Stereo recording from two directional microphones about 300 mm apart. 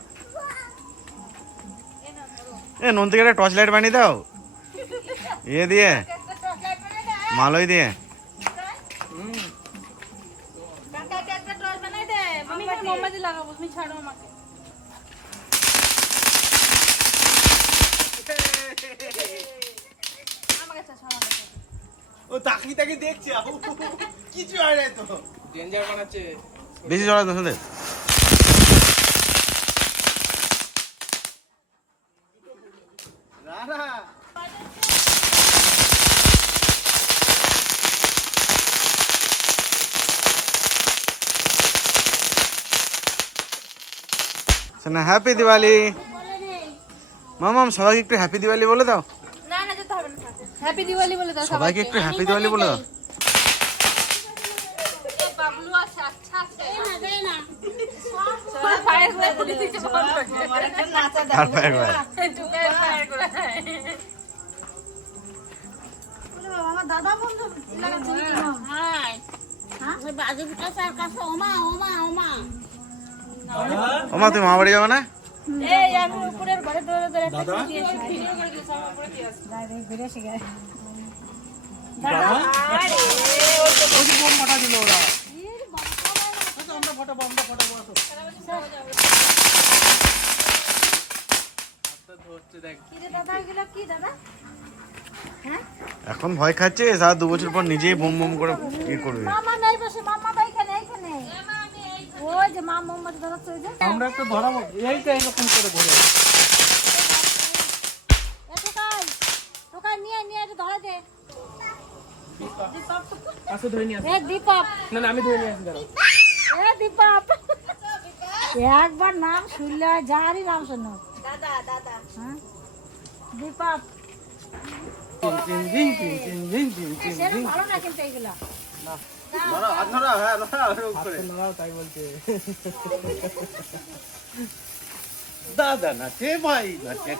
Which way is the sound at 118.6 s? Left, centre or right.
Right.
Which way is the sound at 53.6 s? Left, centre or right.
Centre.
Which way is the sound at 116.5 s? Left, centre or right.
Right.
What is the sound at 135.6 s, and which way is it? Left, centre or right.
Speech, centre.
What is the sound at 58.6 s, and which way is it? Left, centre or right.
A man's voice, centre.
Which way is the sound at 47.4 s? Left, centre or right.
Centre.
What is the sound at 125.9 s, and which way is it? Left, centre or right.
Speech, right.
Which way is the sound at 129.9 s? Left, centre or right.
Centre.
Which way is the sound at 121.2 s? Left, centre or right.
Centre.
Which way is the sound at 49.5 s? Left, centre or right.
Centre.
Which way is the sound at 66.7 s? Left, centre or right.
Right.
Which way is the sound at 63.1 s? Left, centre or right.
Centre.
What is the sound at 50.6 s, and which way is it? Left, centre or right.
A man's voice, centre.